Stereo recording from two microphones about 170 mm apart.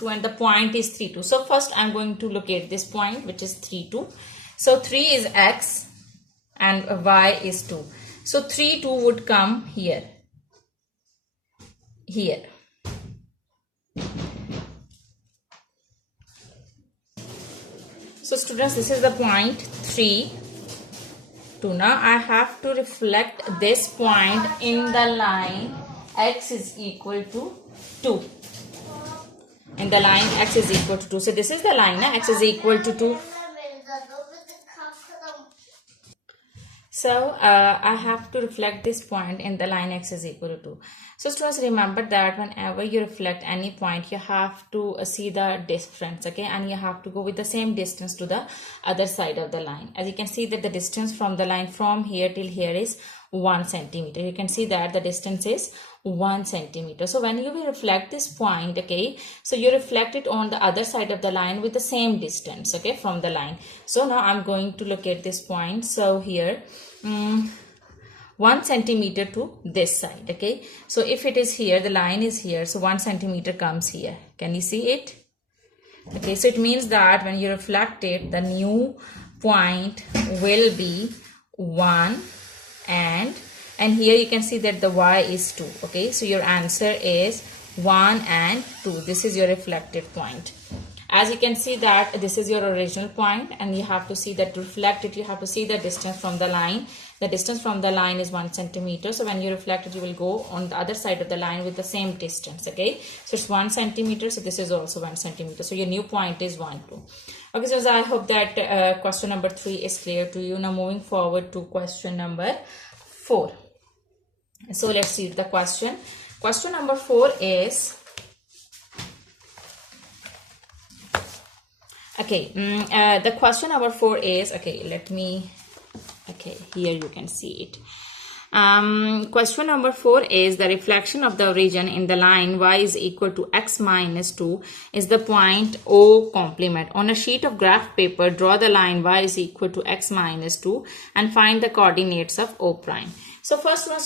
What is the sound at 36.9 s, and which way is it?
A woman's voice, 45° left (ahead or behind).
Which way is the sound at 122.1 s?
45° left (ahead or behind).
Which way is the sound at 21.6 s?
60° left (ahead or behind).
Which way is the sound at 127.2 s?
35° left (ahead or behind).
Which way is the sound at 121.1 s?
10° left (ahead or behind).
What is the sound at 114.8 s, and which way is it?
A woman's voice, 45° left (ahead or behind).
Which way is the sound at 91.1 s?
40° left (ahead or behind).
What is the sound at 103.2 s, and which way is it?
A woman's voice, 40° left (ahead or behind).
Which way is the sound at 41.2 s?
55° left (ahead or behind).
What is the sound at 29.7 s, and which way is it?
A man's voice, 40° left (ahead or behind).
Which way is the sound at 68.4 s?
55° left (ahead or behind).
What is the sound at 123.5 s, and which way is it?
Speech, 45° left (ahead or behind).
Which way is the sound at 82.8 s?
55° left (ahead or behind).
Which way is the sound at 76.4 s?
55° left (ahead or behind).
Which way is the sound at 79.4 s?
60° left (ahead or behind).